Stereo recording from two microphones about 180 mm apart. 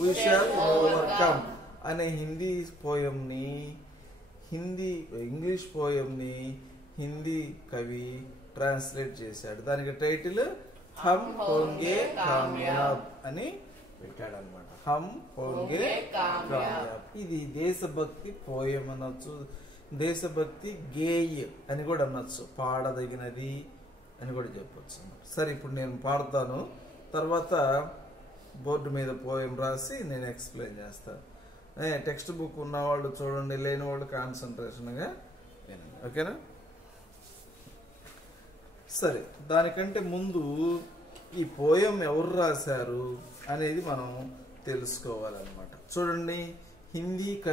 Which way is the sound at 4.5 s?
25° left (ahead or behind).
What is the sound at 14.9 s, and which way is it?
A man's voice, 20° left (ahead or behind).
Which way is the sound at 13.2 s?
25° left (ahead or behind).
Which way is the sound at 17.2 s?
25° left (ahead or behind).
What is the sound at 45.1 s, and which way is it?
Speech, 20° left (ahead or behind).